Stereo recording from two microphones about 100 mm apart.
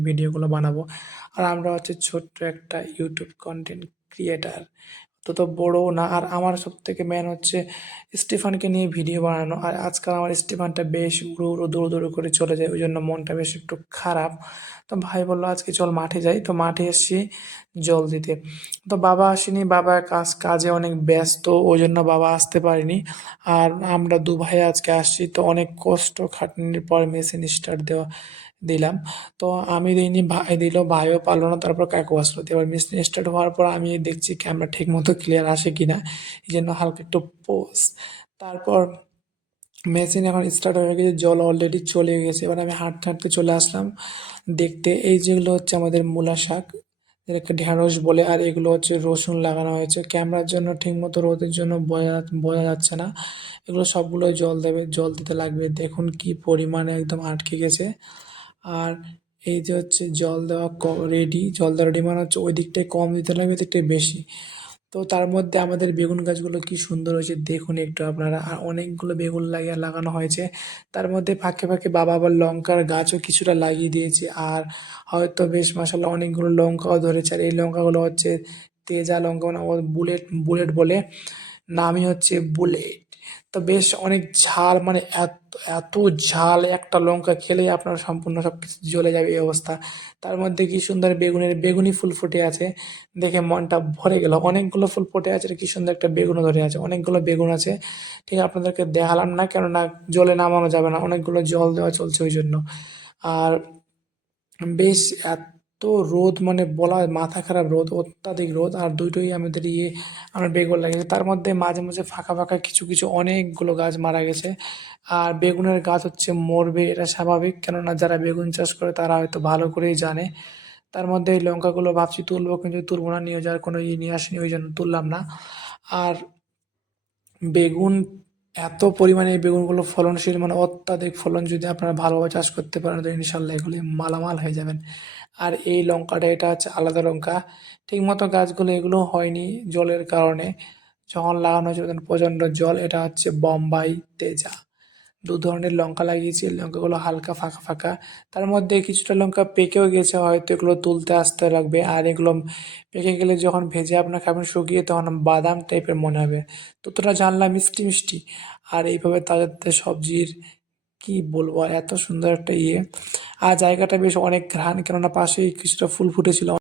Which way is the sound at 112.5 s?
50° right (ahead or behind).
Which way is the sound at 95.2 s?
40° right (ahead or behind).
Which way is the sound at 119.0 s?
35° right (ahead or behind).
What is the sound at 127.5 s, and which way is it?
Speech, 40° right (ahead or behind).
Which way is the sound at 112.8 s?
80° right.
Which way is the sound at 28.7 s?
90° right.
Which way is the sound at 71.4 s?
35° right (ahead or behind).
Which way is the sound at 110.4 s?
30° right (ahead or behind).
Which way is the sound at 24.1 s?
90° right.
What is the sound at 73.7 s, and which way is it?
Speech, 50° right (ahead or behind).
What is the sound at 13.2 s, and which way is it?
A man's voice, 30° right (ahead or behind).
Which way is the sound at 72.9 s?
90° right.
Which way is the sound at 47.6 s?
60° right (ahead or behind).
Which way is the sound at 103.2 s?
45° right (ahead or behind).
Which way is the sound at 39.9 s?
60° right (ahead or behind).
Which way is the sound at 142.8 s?
40° right (ahead or behind).